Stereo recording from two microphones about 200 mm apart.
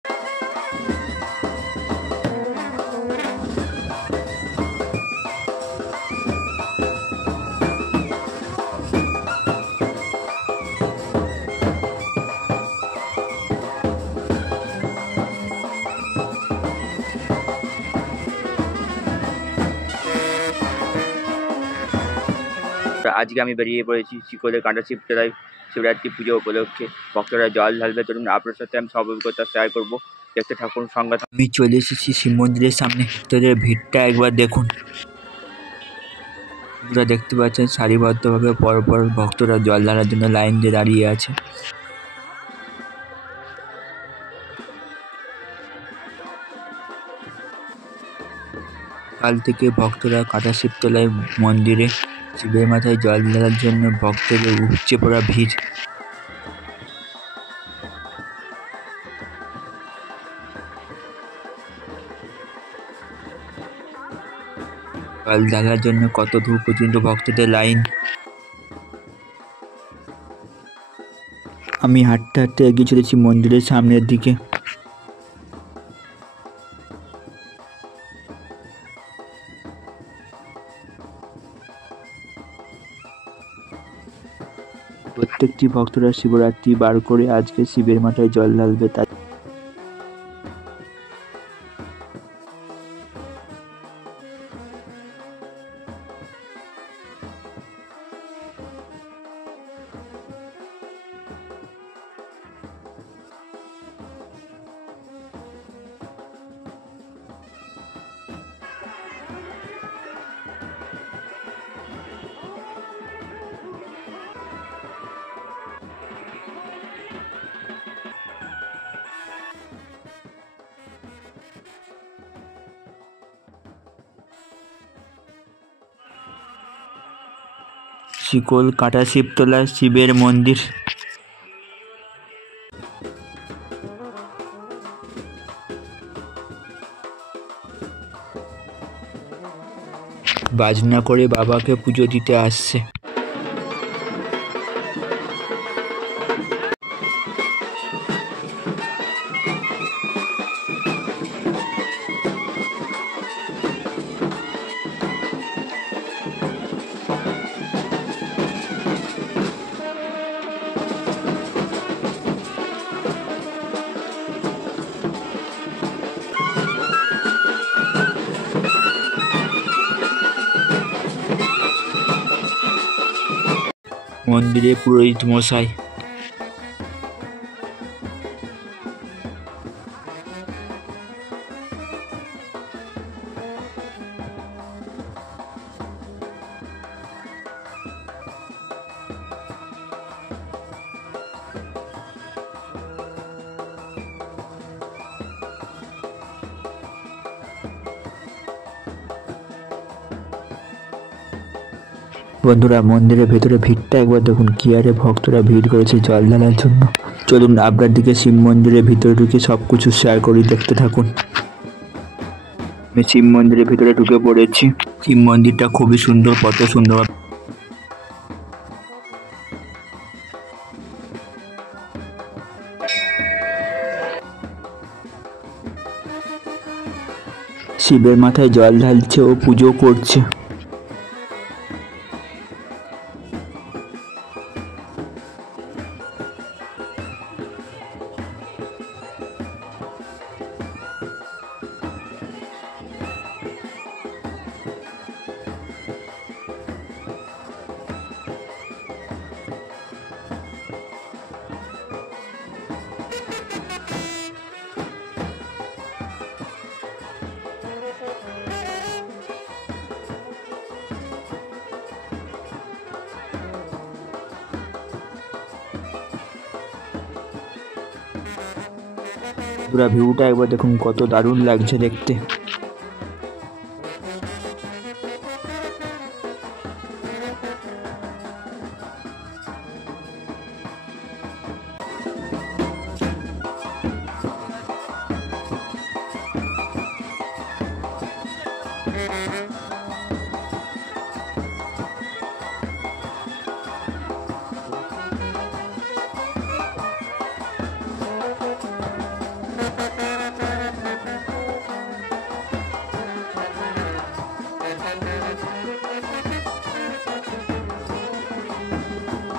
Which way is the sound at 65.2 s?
40° right (ahead or behind).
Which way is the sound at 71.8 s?
30° right (ahead or behind).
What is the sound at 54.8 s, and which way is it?
Speech, 35° right (ahead or behind).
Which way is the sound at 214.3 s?
30° right (ahead or behind).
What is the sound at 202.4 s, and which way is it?
A man's voice, 30° right (ahead or behind).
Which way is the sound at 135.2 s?
80° right.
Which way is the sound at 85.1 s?
25° right (ahead or behind).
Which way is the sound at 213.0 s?
30° right (ahead or behind).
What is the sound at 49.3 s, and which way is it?
Speech, 40° right (ahead or behind).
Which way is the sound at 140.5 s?
35° right (ahead or behind).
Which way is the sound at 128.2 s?
35° right (ahead or behind).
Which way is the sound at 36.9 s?
35° right (ahead or behind).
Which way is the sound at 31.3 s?
35° right (ahead or behind).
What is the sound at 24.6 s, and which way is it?
Speech, centre (ahead or behind).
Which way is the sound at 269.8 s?
30° right (ahead or behind).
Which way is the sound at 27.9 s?
Centre (ahead or behind).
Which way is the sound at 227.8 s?
30° right (ahead or behind).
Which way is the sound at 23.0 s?
5° left (ahead or behind).